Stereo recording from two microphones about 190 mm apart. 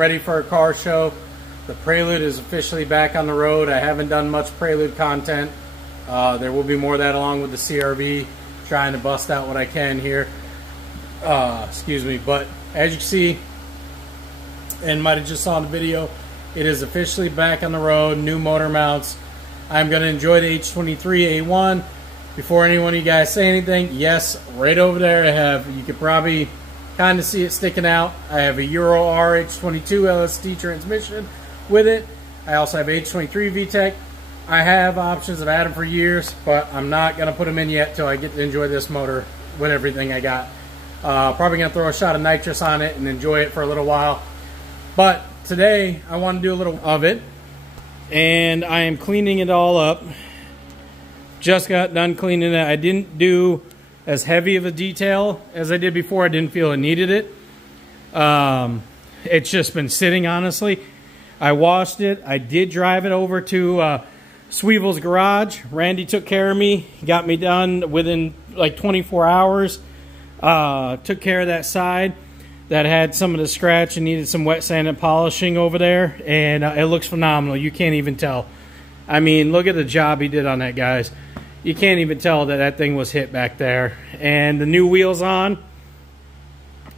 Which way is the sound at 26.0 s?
20° right (ahead or behind).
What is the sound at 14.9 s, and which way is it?
Speech, 25° right (ahead or behind).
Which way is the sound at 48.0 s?
5° right (ahead or behind).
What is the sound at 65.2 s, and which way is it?
Speech, centre (ahead or behind).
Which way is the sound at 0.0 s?
10° right (ahead or behind).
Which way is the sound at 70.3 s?
10° right (ahead or behind).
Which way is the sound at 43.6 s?
15° right (ahead or behind).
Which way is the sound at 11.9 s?
15° right (ahead or behind).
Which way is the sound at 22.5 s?
20° right (ahead or behind).